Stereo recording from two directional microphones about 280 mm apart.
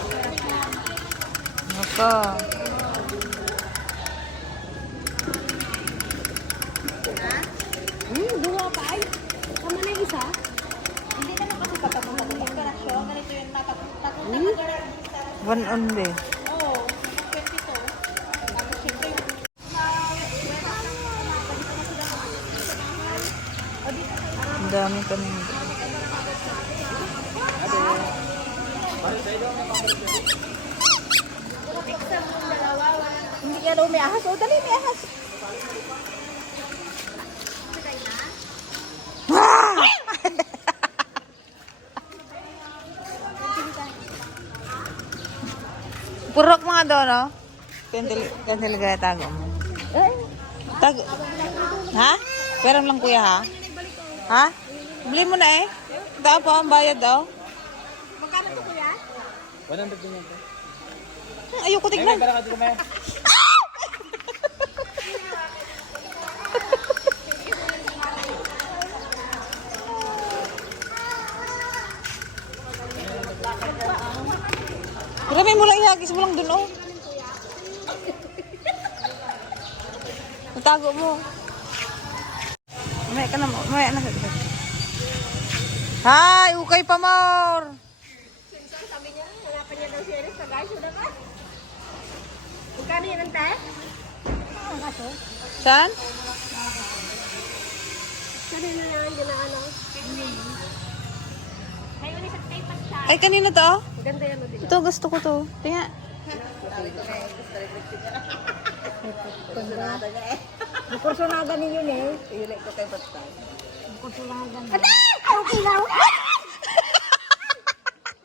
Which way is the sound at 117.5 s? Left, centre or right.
Centre.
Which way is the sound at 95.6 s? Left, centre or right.
Left.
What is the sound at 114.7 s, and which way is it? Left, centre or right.
Speech, left.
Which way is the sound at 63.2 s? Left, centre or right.
Centre.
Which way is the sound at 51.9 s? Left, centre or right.
Left.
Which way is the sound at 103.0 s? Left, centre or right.
Left.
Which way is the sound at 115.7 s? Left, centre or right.
Centre.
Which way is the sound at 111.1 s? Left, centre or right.
Centre.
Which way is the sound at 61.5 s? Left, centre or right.
Left.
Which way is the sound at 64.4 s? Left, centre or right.
Centre.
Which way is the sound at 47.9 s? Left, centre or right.
Centre.